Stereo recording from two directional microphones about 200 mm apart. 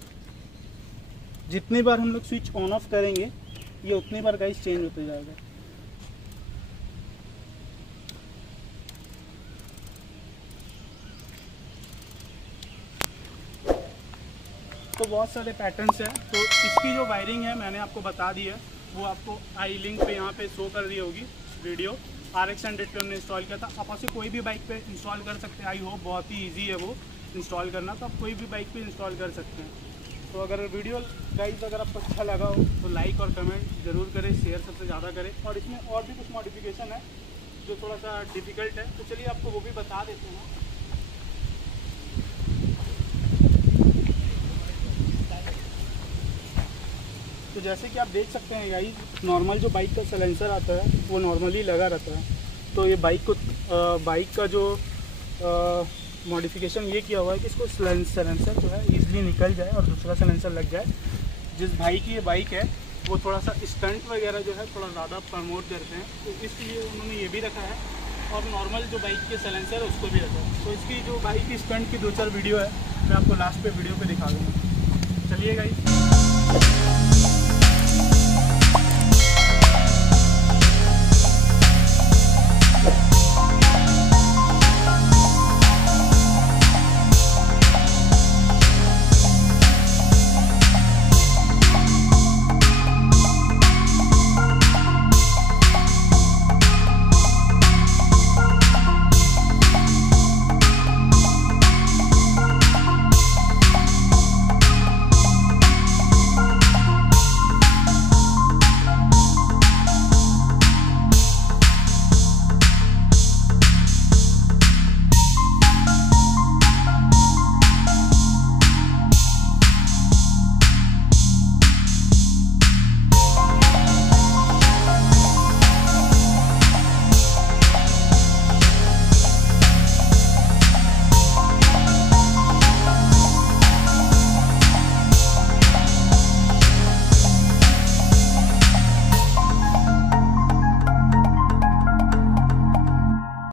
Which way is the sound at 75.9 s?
Centre (ahead or behind).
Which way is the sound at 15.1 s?
15° left (ahead or behind).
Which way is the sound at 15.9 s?
Centre (ahead or behind).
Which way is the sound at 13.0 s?
Centre (ahead or behind).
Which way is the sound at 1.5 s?
15° left (ahead or behind).